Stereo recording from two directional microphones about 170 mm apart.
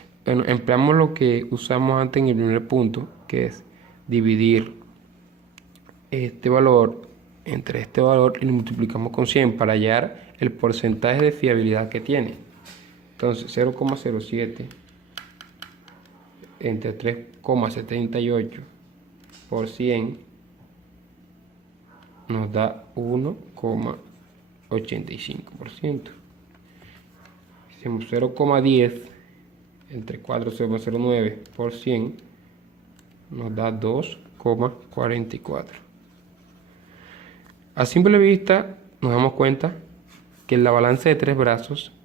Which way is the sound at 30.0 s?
40° right (ahead or behind).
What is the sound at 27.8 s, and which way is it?
Speech, 45° right (ahead or behind).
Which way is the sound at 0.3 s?
35° right (ahead or behind).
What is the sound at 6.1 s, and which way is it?
Speech, 40° right (ahead or behind).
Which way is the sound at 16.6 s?
35° right (ahead or behind).